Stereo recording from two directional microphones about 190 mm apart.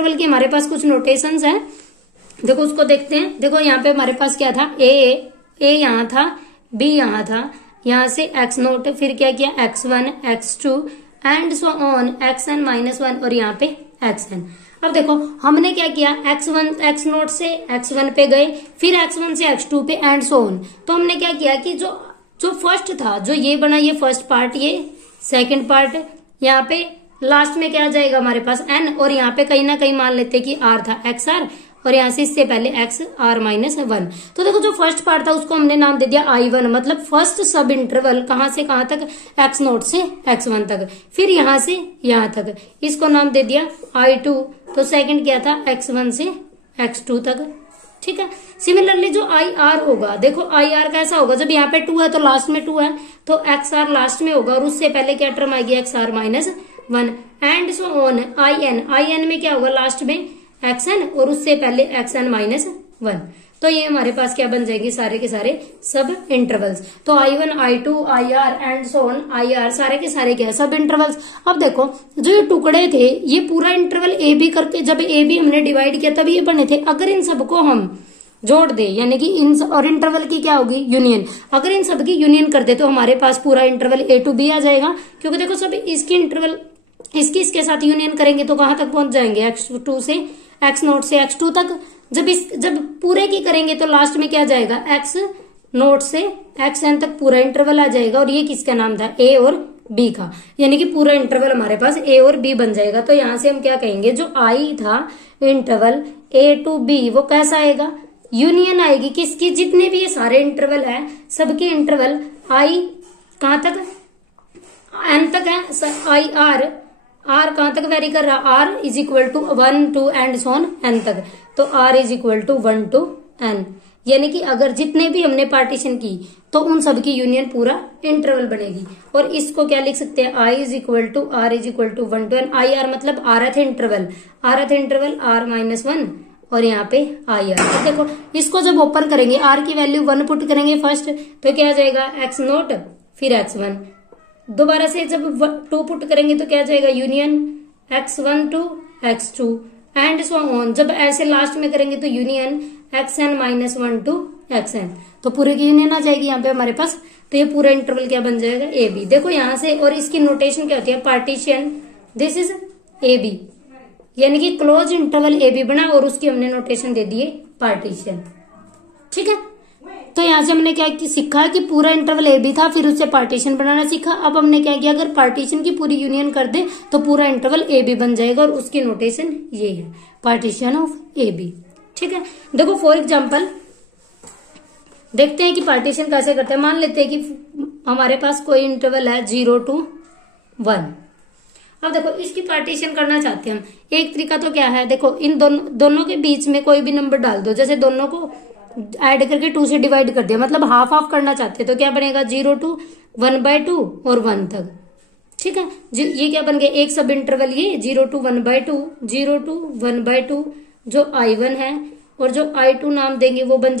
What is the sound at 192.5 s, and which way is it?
A woman's voice, 45° right (ahead or behind).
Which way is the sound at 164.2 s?
40° right (ahead or behind).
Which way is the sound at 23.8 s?
35° right (ahead or behind).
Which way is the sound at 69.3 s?
40° right (ahead or behind).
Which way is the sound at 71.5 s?
20° right (ahead or behind).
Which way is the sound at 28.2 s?
40° right (ahead or behind).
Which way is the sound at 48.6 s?
40° right (ahead or behind).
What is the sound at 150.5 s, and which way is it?
A woman's voice, 35° right (ahead or behind).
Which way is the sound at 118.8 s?
30° right (ahead or behind).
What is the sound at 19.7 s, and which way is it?
A woman's voice, 25° right (ahead or behind).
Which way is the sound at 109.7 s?
50° right (ahead or behind).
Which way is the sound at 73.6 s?
35° right (ahead or behind).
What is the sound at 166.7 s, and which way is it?
A woman's voice, 40° right (ahead or behind).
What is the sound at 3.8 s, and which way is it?
A woman's voice, 25° right (ahead or behind).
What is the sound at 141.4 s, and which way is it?
A woman's voice, 35° right (ahead or behind).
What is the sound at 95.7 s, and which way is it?
A woman's voice, 35° right (ahead or behind).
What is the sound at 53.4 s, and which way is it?
A woman's voice, 35° right (ahead or behind).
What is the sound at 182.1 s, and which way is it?
A woman's voice, 30° right (ahead or behind).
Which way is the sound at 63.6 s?
35° right (ahead or behind).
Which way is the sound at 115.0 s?
40° right (ahead or behind).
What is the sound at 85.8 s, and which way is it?
A woman's voice, 30° right (ahead or behind).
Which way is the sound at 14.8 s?
35° right (ahead or behind).